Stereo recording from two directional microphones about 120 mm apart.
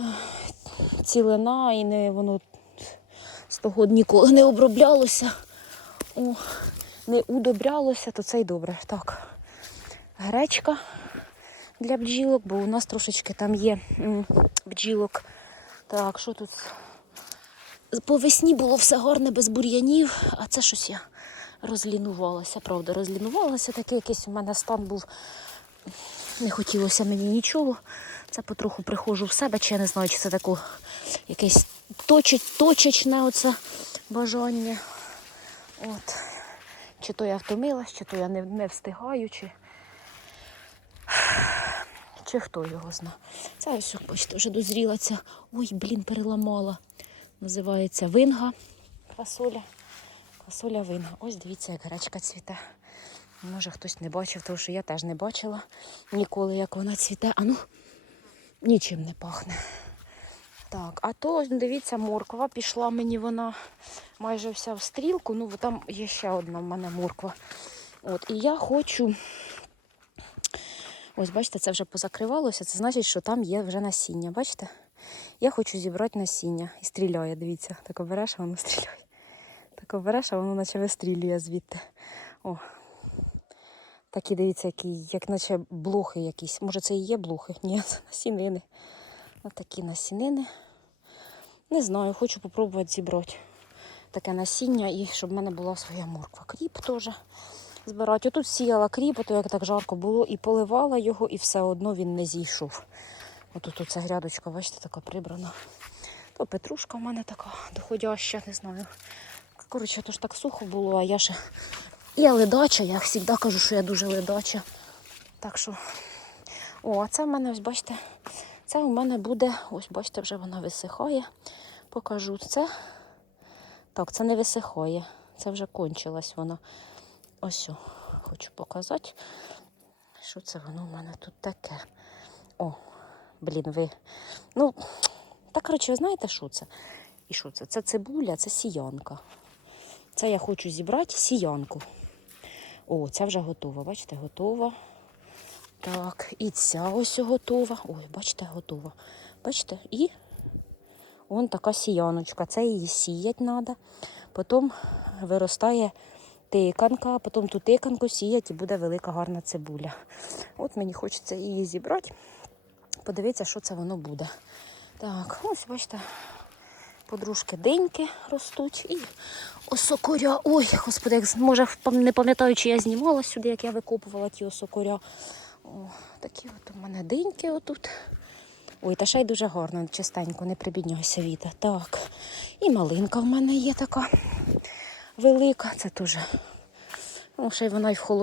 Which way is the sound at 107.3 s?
Centre (ahead or behind).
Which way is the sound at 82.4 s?
20° left (ahead or behind).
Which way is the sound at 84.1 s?
30° left (ahead or behind).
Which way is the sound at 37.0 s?
5° left (ahead or behind).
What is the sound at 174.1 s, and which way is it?
Speech, 55° left (ahead or behind).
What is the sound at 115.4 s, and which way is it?
Speech, 25° left (ahead or behind).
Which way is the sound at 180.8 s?
55° left (ahead or behind).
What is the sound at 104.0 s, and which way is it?
Speech, 25° left (ahead or behind).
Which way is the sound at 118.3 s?
80° left.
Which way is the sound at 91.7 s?
50° left (ahead or behind).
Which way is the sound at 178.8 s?
55° left (ahead or behind).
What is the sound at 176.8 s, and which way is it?
Speech, 30° left (ahead or behind).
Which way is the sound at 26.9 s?
25° left (ahead or behind).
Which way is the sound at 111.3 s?
35° left (ahead or behind).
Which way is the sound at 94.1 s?
35° left (ahead or behind).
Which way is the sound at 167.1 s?
30° left (ahead or behind).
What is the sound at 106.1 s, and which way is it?
Speech, 25° left (ahead or behind).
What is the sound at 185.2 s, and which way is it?
Speech, 55° left (ahead or behind).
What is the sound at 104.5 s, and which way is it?
Speech, 45° left (ahead or behind).